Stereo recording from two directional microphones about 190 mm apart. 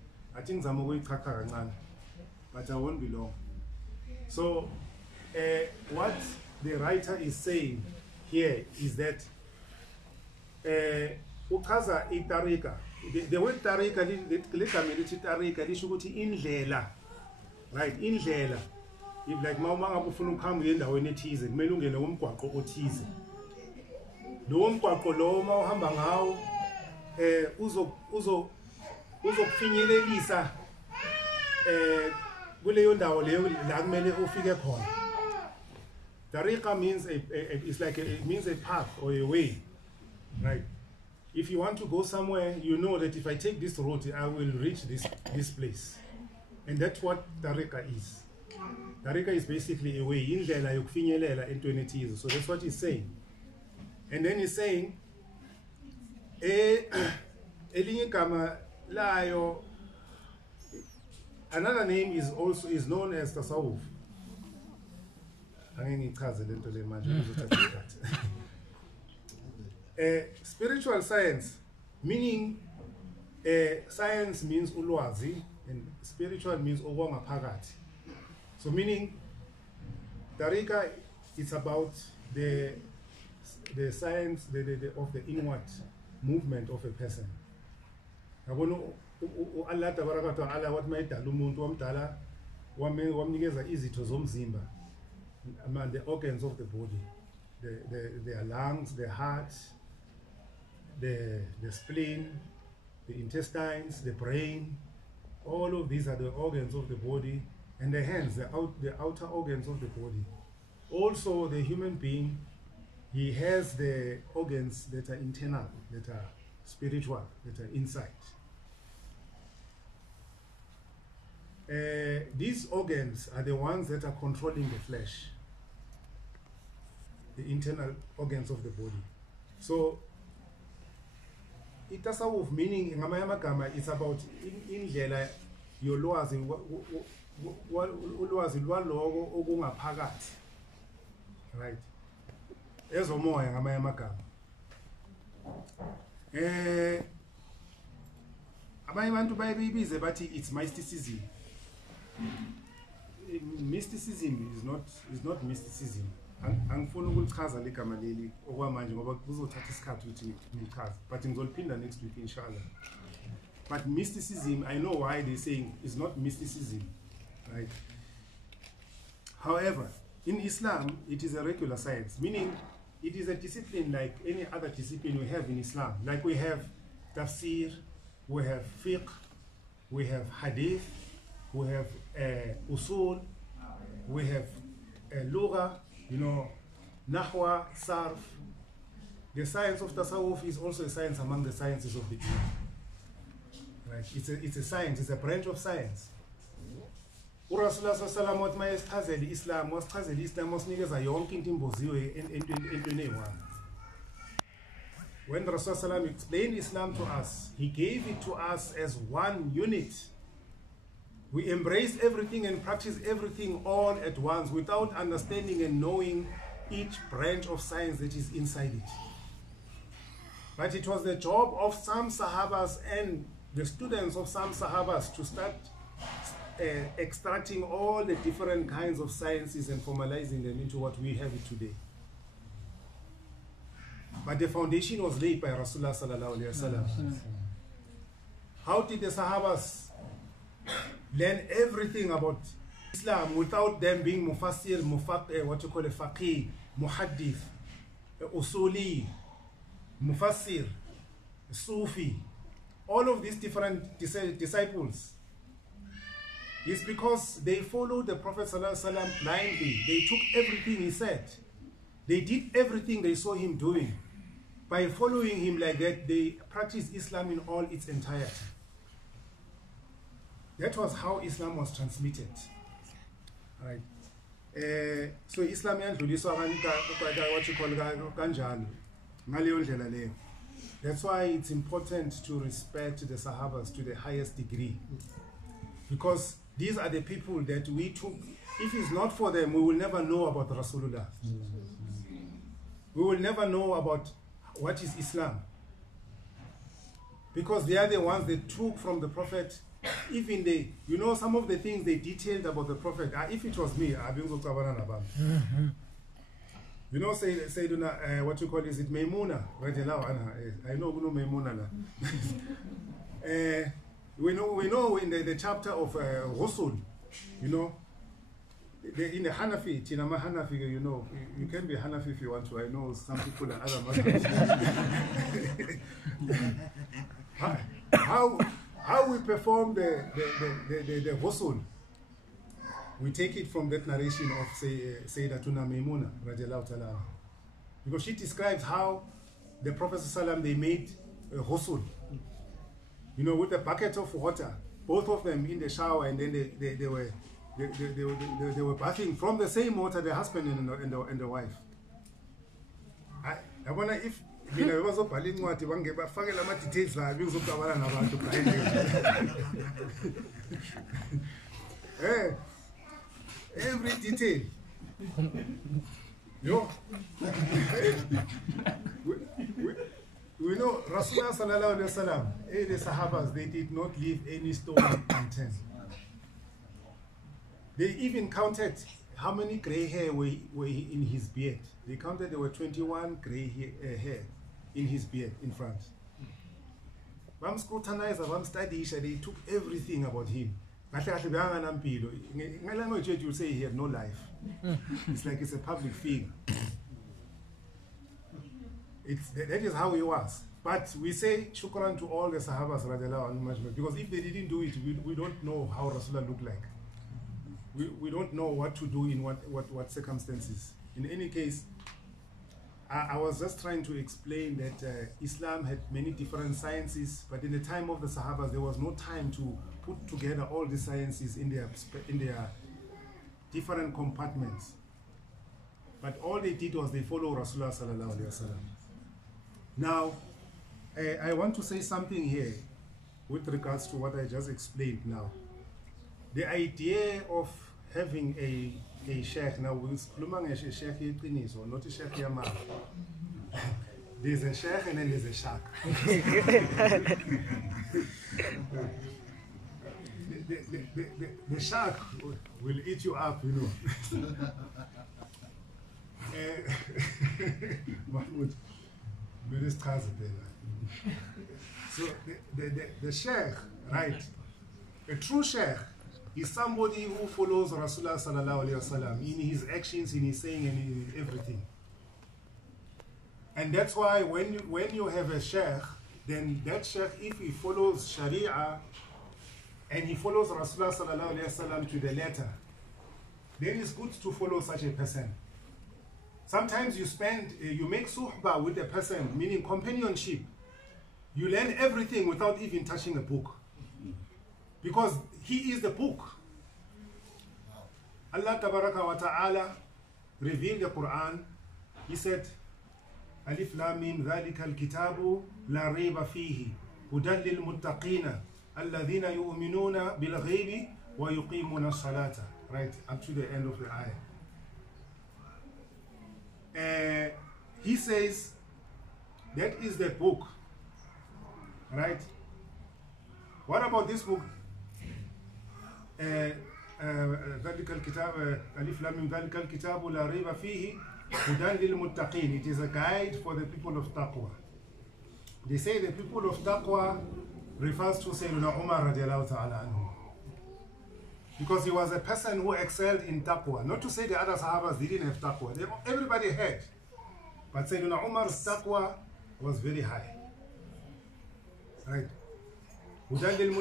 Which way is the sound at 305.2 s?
10° right (ahead or behind).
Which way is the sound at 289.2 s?
Centre (ahead or behind).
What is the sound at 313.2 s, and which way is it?
A man's voice, centre (ahead or behind).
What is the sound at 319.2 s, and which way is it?
A man's voice, centre (ahead or behind).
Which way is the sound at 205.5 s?
Centre (ahead or behind).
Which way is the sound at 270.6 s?
5° left (ahead or behind).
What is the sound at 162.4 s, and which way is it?
Speech, 5° right (ahead or behind).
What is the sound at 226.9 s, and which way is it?
Speech, centre (ahead or behind).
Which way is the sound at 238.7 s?
Centre (ahead or behind).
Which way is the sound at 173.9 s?
Centre (ahead or behind).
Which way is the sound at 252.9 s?
Centre (ahead or behind).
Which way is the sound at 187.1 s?
Centre (ahead or behind).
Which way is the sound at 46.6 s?
Centre (ahead or behind).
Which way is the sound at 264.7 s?
5° left (ahead or behind).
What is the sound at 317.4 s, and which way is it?
A man's voice, centre (ahead or behind).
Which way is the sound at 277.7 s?
5° left (ahead or behind).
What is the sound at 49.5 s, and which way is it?
Speech, centre (ahead or behind).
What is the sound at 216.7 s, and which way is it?
Speech, 5° left (ahead or behind).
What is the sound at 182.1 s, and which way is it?
Speech, 5° left (ahead or behind).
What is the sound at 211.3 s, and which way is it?
Speech, centre (ahead or behind).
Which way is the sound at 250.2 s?
5° left (ahead or behind).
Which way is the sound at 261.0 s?
Centre (ahead or behind).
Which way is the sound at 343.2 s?
Centre (ahead or behind).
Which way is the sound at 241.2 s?
5° left (ahead or behind).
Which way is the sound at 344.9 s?
Centre (ahead or behind).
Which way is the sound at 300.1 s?
Centre (ahead or behind).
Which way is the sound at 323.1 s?
10° right (ahead or behind).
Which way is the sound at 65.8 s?
Centre (ahead or behind).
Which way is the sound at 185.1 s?
Centre (ahead or behind).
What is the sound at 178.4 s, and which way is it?
Speech, 5° left (ahead or behind).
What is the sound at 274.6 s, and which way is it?
A man's voice, centre (ahead or behind).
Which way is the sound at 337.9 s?
Centre (ahead or behind).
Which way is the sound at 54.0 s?
Centre (ahead or behind).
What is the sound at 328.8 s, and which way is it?
Bow-wow, centre (ahead or behind).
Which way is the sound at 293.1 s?
5° left (ahead or behind).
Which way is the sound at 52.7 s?
Centre (ahead or behind).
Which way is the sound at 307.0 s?
5° left (ahead or behind).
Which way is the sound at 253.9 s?
5° left (ahead or behind).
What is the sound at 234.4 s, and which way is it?
Speech, centre (ahead or behind).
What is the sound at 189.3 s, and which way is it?
A man's voice, centre (ahead or behind).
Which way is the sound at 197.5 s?
Centre (ahead or behind).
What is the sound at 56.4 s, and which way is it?
A man's voice, centre (ahead or behind).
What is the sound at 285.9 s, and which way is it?
A man's voice, 5° left (ahead or behind).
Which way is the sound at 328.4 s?
15° right (ahead or behind).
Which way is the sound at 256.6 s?
5° left (ahead or behind).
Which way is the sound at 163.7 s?
Centre (ahead or behind).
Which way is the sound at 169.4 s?
Centre (ahead or behind).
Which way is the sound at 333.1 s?
Centre (ahead or behind).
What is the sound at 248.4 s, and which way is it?
Speech, 5° left (ahead or behind).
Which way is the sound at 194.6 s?
Centre (ahead or behind).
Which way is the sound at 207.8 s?
5° left (ahead or behind).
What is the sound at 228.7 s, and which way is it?
Speech, centre (ahead or behind).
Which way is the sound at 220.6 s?
Centre (ahead or behind).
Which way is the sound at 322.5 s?
5° left (ahead or behind).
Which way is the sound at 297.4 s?
Centre (ahead or behind).